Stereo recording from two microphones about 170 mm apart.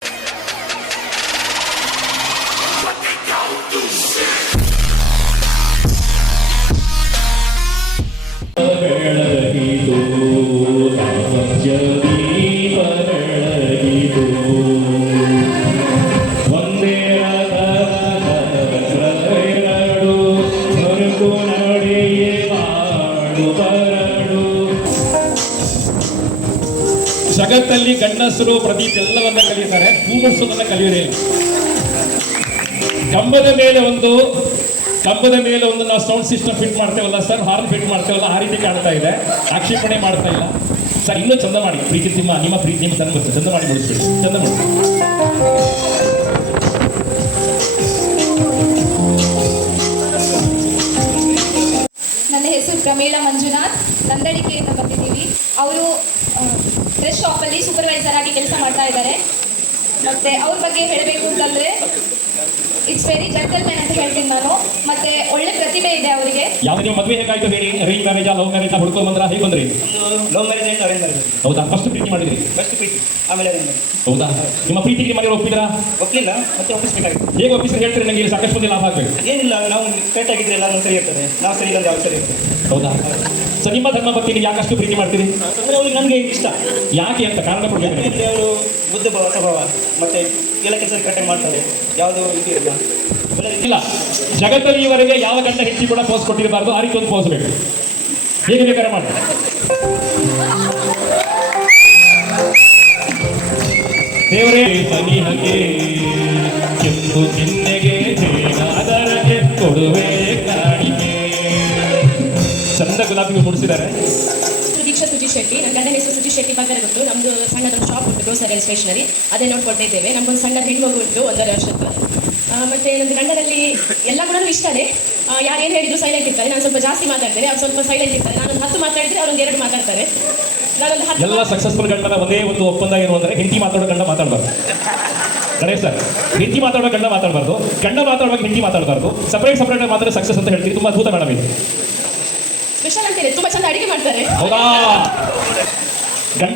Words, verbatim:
ಜಗತ್ತಲ್ಲಿ ಗಂಡಸರು ಪ್ರದೀಪ್ ಎಲ್ಲವನ್ನ ಕಲಿಯುತ್ತಾರೆ, ಕೂಡಿಸೋದನ್ನ ಕಲಿಯೋದೇ ಇಲ್ಲ. ಕಂಬದ ಮೇಲೆ ಒಂದು ಕಂಬದ ಮೇಲೆ ಒಂದು ನಾವು ಸೌಂಡ್ ಸಿಸ್ಟಮ್ ಫಿಟ್ ಮಾಡ್ತೇವಲ್ಲ ಸರ್, ಹಾರ್ನ್ ಫಿಟ್ ಮಾಡ್ತೇವಲ್ಲ, ಆ ರೀತಿ ಕಾಣ್ತಾ ಇದೆ, ಆಕ್ಷೇಪಣೆ ಮಾಡ್ತಾ ಇಲ್ಲ ಸರ್. ಇನ್ನೂ ಚಂದ ಮಾಡಿ, ಪ್ರೀತಿ ಸಿಂಹ ನಿಮ್ಮ ಪ್ರೀತಿ ನಿಮ್ಮ ಚಂದ ಬರ್ತದೆ, ಚಂದ ಮಾಡಿ ಮುಡಿಸ್ಬಿಡಿ, ಚಂದ ಮಾಡಿ. ನನ್ನ ಹೆಸರು ಪ್ರಮೀಳಾ ಮಂಜುನಾಥ್, ನಂದಡಿಕೆಯಿಂದ ಬಂದಿದ್ದೀವಿ. ಅವರು ಡ್ರೆಸ್ ಶಾಪಲ್ಲಿ ಸೂಪರ್ವೈಸರ್ ಆಗಿ ಕೆಲಸ ಮಾಡ್ತಾ ಇದ್ದಾರೆ. ಮತ್ತು ಅವ್ರ ಬಗ್ಗೆ ಹೇಳಬೇಕು ಅಂತಂದರೆ ಇಟ್ಸ್ ವೆರಿ ಜೆಂಟಲ್ಮನ್ ಅಂತ ಹೇಳ್ತೀನಿ ನಾನು. ಮತ್ತೆ ಒಳ್ಳೆ ಪ್ರತಿಭೆ ಇದೆ ಅವರಿಗೆ. ಯಾವ್ದು ನೀವು ಮದುವೆ ಹೇಗಾಯ್ತು ಹೇಳಿ? ಅರೇಂಜ್ ಮ್ಯಾರೇಜ್ ಲವ್ ಮ್ಯಾರೇಜ್ ಹುಡ್ಕೊಂಡು ಬಂದ್ರ ಹೇಗೆ ಬಂದ್ರಿ? ಲವ್ ಮ್ಯಾರೇಜ್ ಆಯ್ತು, ಅರೇಂಜ್ ಮ್ಯಾರೇಜ್. ಹೌದಾ? ಫಸ್ಟ್ ಪ್ರೀತಿ ಮಾಡಿದ್ರಿ? ಫಸ್ಟ್ ಪ್ರೀತಿ, ಆಮೇಲೆ ಅರೇಂಜ್ ಮ್ಯಾರೇಜ್. ಹೌದಾ? ನಿಮ್ಮ ಪ್ರೀತಿಗೆ ಮನೆಯವರು ಒಪ್ಪಿದ್ರಾ? ಒಪ್ಪಲಿಲ್ಲ, ಮತ್ತೆ ಒಪ್ಪಿಸ್ಬೇಕಾಗಿತ್ತು. ಹೇಗೆ ಒಪ್ಪಿಸ್ತಾರೆ ಹೇಳ್ತಾರೆ? ನನಗೆ ಇಲ್ಲಿ ಸಾಕಷ್ಟು ಮಂದಿ ಲಾಭ ಆಗಬೇಕು. ಏನಿಲ್ಲ, ನಾವು ಕರೆಕ್ಟ್ ಆಗಿದ್ರೆ ಎಲ್ಲರೂ ಸರಿ ಇರ್ತದೆ, ನಾವು ಸರಿ ಇಲ್ಲ ಯಾವ ಸರಿ ಇರ್ತದೆ. ಹೌದಾ? ಸೊ ನಿಮ್ಮ ಧರ್ಮ ಬಗ್ಗೆ ನೀವು ಯಾಕಷ್ಟು ಪ್ರೀತಿ ಮಾಡ್ತೀರಿ? ಅಂದರೆ ಅವ್ರಿಗೆ ನನಗೆ ಇಷ್ಟ. ಯಾಕೆ ಅಂತ ಕಾರಣ ಕೊಡಬೇಕು. ಅವರು ಬುದ್ಧ ಸ್ವಭಾವ ಮತ್ತೆ ಎಲ್ಲ ಕೆಲಸ ಕರೆಕ್ಟಾಗಿ ಮಾಡ್ತಾರೆ, ಯಾವುದು ಇದು ಇಲ್ಲ ಇಲ್ಲ. ಜಗತ್ತಲ್ಲಿ ಈವರೆಗೆ ಯಾವ ಗಂಡ ಹೆಚ್ಚಿ ಕೂಡ ಪೋಸ್ ಕೊಟ್ಟಿರಬಾರ್ದು, ಆ ರೀತಿ ಒಂದು ಪೋಸ್ ಬೇಕು. ಹೇಗೆ ಬೇಕಾದ್ರೆ ಮಾಡಿ. ದೇವರೇ ಸನಿಹಗೆ ಕೆಂಪು ಚಿನ್ನೆಗೆ ಅದರಗೆ ಕೊಡುವೆ ಕಾಣಿಕೆ. ಚಂದ ಗುಲಾಬಿ ಮುಡಿಸಿದ್ದಾರೆ. ದೀಕ್ಷಾ ಸುಜಿತ್ ಶೆಟ್ಟಿ, ನನ್ನ ಗಂಡ ಹೆಸರು ಸುಜಿತ್ ಶೆಟ್ಟಿ. ಪಕ್ಕದ ಗೊತ್ತು, ನಮ್ಮದು ಸಣ್ಣದೊಂದು ಶಾಪ್ ಉಂಟು, ಗ್ರೋಸರಿ ಸ್ಟೇಷನರಿ, ಅದೇ ನೋಡ್ಕೊಳ್ತಾ ಇದ್ದೇವೆ. ನಮಗೊಂದು ಸಣ್ಣ ಹೆಣ್ಮಗು ಉಂಟು, ಒಂದೂವರೆ ವರ್ಷದ್ದು. ಮತ್ತು ನನ್ನ ಗಂಡನಲ್ಲಿ ಎಲ್ಲ ಗುಣನೂ ಇಷ್ಟನೇ. ಯಾರು ಏನು ಹೇಳಿದ್ರು ಸೈಲೆಂಟ್ ಇರ್ತಾರೆ, ನಾನು ಸ್ವಲ್ಪ ಜಾಸ್ತಿ ಮಾತಾಡ್ತೇನೆ, ಅವ್ರು ಸ್ವಲ್ಪ ಸೈಲೆಂಟ್ ಇರ್ತಾರೆ. ನಾನೊಂದು ಹತ್ತು ಮಾತಾಡಿದ್ರೆ ಅವರೊಂದು ಎರಡು ಮಾತಾಡ್ತಾರೆ. ನಾನೊಂದು ಹತ್ತು ಎಲ್ಲ ಸಕ್ಸಸ್ಫುಲ್ ಗಂಡನ ಒಂದೇ ಒಂದು ಒಪ್ಪಂದ ಏನು ಅಂದರೆ ಹೆಂಡತಿ ಮಾತಾಡೋ ಗಂಡ ಮಾತಾಡಬಾರ್ದು. ಗಣೇಶ್ ಸರ್, ಹೆಂಡತಿ ಮಾತಾಡೋ ಗಂಡ ಮಾತಾಡಬಾರ್ದು, ಗಂಡ ಮಾತಾಡುವಾಗ ಹೆಂಡತಿ ಮಾತಾಡಬಾರ್ದು. ಸಪ್ರೇಟ್ ಸಪ್ರೇಟ್ ಮಾತ್ರ ಸಕ್ಸಸ್ ಅಂತ ಹೇಳ್ತೀವಿ. ತುಂಬ ಅದ್ಭುತ ಮೇಡಮ್ ಇದು. ಸ್ಪೆಷಲ್ ಅಂತೀನಿ, ತುಂಬ ಚೆಂದ ಅಡಿಗೆ ಮಾಡ್ತಾರೆ. ಹೌದಾ?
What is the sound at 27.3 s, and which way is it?
A man's voice, 50° right (ahead or behind).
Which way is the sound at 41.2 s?
50° right (ahead or behind).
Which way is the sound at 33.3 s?
50° right (ahead or behind).